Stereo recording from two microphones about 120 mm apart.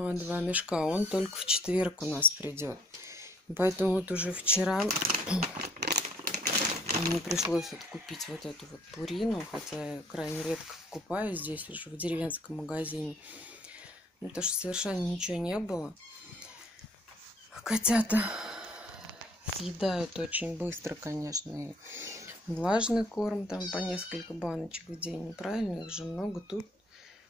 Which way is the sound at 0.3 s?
15° right (ahead or behind).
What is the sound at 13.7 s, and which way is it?
Speech, 10° right (ahead or behind).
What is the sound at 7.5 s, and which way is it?
Speech, centre (ahead or behind).